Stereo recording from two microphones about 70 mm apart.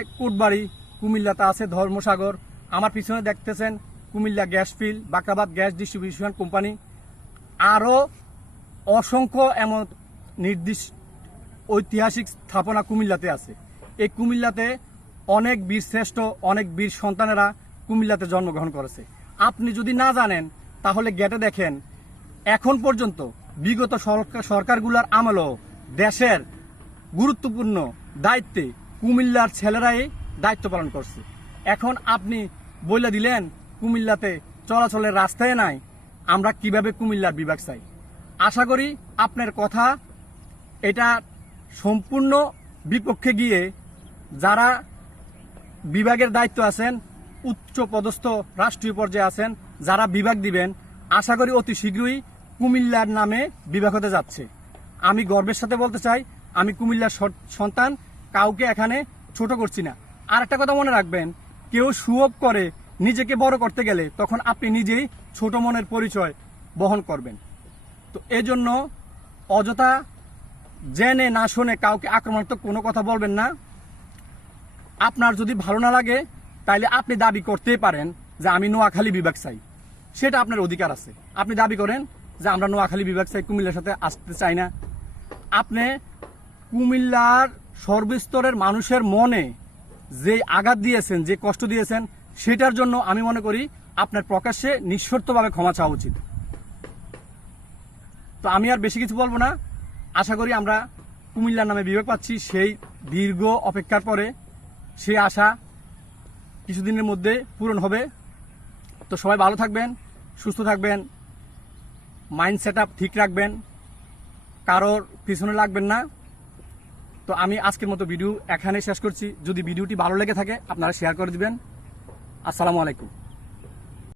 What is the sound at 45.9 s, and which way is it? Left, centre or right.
A man's voice, left.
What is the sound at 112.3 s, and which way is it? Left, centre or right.
Speech, left.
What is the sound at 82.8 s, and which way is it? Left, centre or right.
Speech, left.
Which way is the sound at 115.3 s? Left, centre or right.
Left.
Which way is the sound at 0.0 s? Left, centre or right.
Left.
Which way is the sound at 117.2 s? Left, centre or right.
Left.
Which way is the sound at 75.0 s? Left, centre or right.
Centre.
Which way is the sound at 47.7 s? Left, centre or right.
Centre.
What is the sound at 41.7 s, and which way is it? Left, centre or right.
A man's voice, left.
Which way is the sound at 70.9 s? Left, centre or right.
Left.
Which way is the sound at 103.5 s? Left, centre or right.
Left.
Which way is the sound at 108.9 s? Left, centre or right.
Left.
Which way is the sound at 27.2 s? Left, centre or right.
Left.